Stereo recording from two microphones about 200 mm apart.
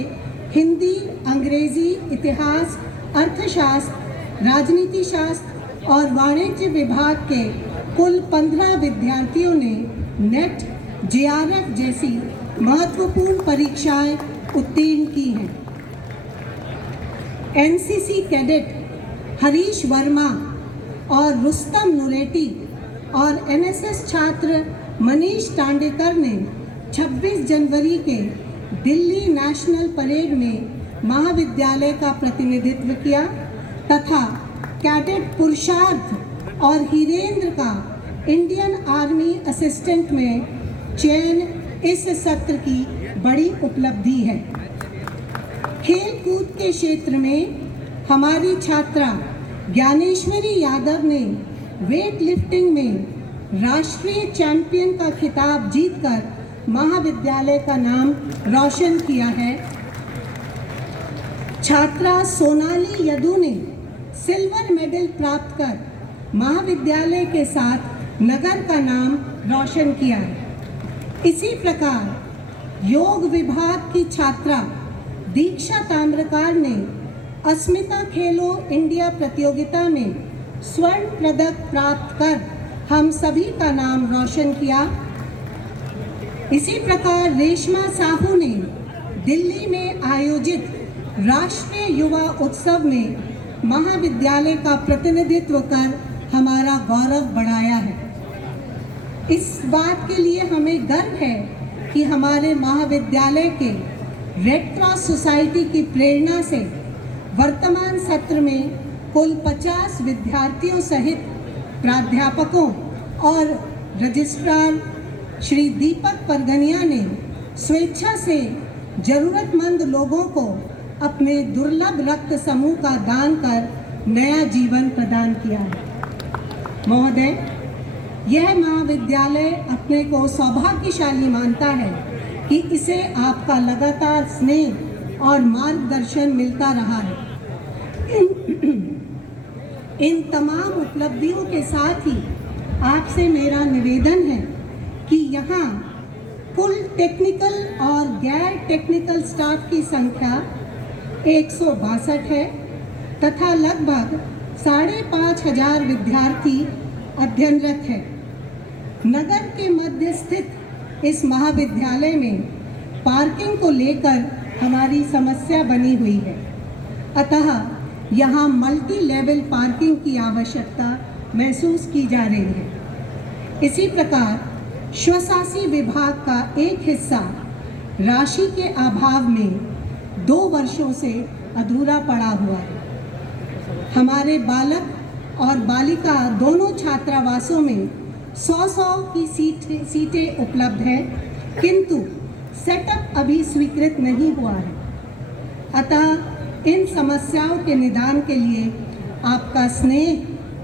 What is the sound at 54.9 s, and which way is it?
A woman's voice, 30° left (ahead or behind).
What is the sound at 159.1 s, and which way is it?
A woman's voice, 25° left (ahead or behind).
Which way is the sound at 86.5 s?
60° right (ahead or behind).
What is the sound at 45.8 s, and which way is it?
A woman's voice, 55° right (ahead or behind).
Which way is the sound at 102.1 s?
30° left (ahead or behind).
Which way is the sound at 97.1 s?
55° right (ahead or behind).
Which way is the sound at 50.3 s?
30° left (ahead or behind).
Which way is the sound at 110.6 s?
55° right (ahead or behind).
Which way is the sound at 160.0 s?
55° right (ahead or behind).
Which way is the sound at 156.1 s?
55° right (ahead or behind).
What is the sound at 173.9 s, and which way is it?
A woman's voice, 30° left (ahead or behind).